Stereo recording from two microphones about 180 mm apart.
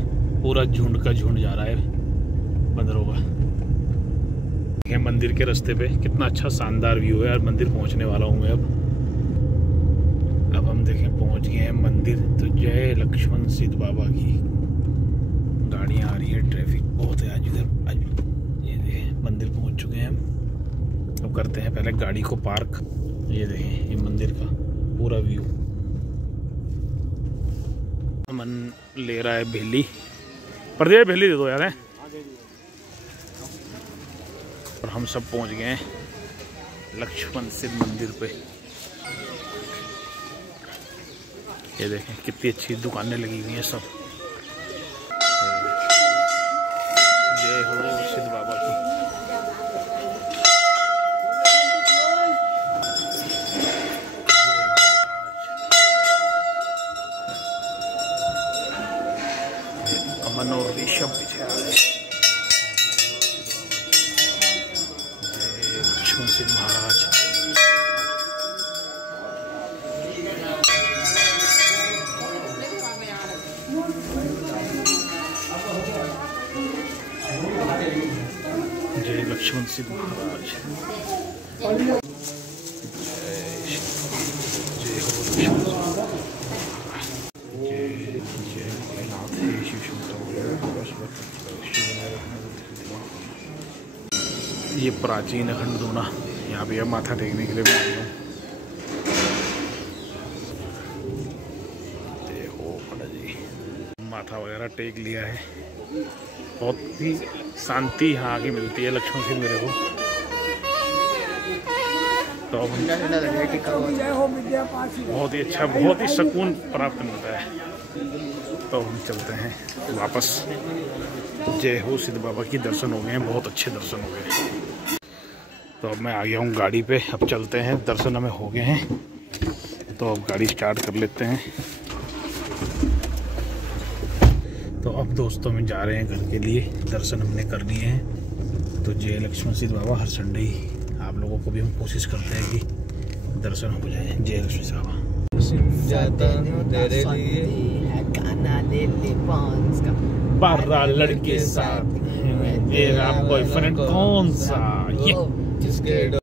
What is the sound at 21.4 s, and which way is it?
Speech, 5° right (ahead or behind).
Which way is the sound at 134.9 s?
10° right (ahead or behind).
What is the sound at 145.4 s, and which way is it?
Speech, 25° right (ahead or behind).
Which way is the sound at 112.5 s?
5° right (ahead or behind).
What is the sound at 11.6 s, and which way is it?
Speech, centre (ahead or behind).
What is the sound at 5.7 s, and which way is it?
Speech, 5° right (ahead or behind).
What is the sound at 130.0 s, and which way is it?
A man's voice, 5° right (ahead or behind).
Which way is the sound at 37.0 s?
5° right (ahead or behind).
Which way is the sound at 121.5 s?
5° right (ahead or behind).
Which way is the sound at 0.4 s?
Centre (ahead or behind).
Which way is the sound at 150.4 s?
10° left (ahead or behind).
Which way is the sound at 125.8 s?
10° right (ahead or behind).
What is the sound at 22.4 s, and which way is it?
Speech, centre (ahead or behind).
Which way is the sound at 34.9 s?
5° right (ahead or behind).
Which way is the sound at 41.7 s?
5° right (ahead or behind).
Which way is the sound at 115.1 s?
5° right (ahead or behind).